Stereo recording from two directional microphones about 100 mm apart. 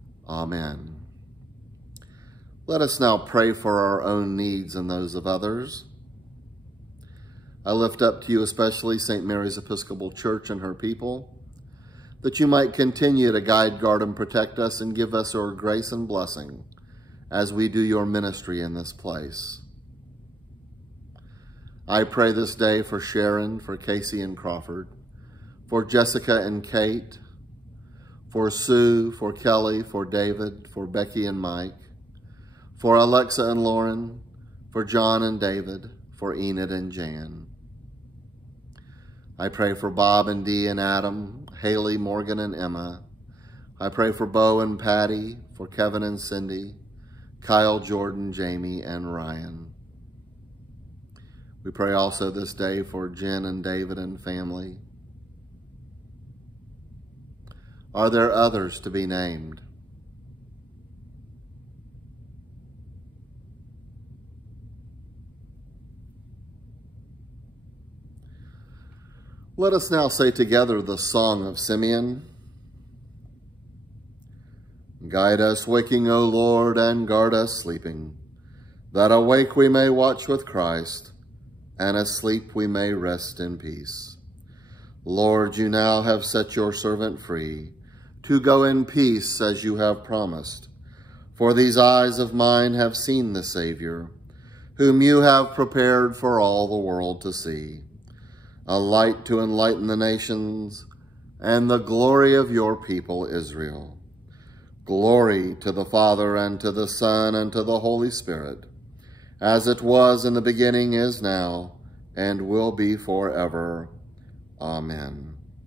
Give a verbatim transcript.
Amen. Let us now pray for our own needs and those of others. I lift up to you especially Saint Mary's Episcopal Church and her people, that you might continue to guide, guard, and protect us and give us your grace and blessing as we do your ministry in this place. I pray this day for Sharon, for Casey and Crawford, for Jessica and Kate, for Sue, for Kelly, for David, for Becky and Mike, for Alexa and Lauren, for John and David, for Enid and Jan. I pray for Bob and Dee and Adam, Haley, Morgan, and Emma. I pray for Bo and Patty, for Kevin and Cindy, Kyle, Jordan, Jamie, and Ryan. We pray also this day for Jen and David and family. Are there others to be named? Let us now say together the Song of Simeon. Guide us waking, O Lord, and guard us sleeping, that awake we may watch with Christ, and asleep we may rest in peace. Lord, you now have set your servant free, to go in peace as you have promised. For these eyes of mine have seen the Savior, whom you have prepared for all the world to see, a light to enlighten the nations, and the glory of your people Israel. Glory to the Father, and to the Son, and to the Holy Spirit, as it was in the beginning, is now, and will be forever. Amen.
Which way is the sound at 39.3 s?
35° right (ahead or behind).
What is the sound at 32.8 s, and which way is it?
Speech, 35° right (ahead or behind).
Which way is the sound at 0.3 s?
35° right (ahead or behind).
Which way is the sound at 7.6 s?
35° right (ahead or behind).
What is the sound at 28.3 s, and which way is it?
Speech, 40° right (ahead or behind).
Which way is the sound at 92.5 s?
35° right (ahead or behind).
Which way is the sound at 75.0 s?
35° right (ahead or behind).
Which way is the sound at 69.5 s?
35° right (ahead or behind).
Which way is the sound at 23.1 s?
35° right (ahead or behind).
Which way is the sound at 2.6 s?
35° right (ahead or behind).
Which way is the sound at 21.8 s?
35° right (ahead or behind).